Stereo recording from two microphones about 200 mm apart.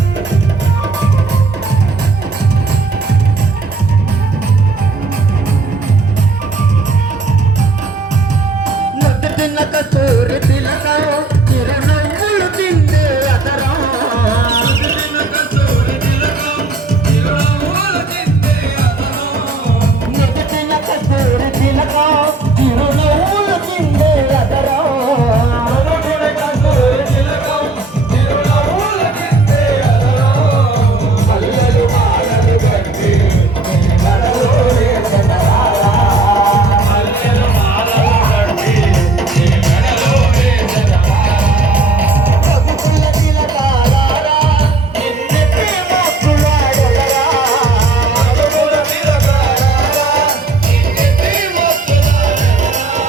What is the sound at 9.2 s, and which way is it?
Music, 45° right (ahead or behind).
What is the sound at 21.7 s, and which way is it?
Music, 35° right (ahead or behind).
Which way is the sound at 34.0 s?
15° left (ahead or behind).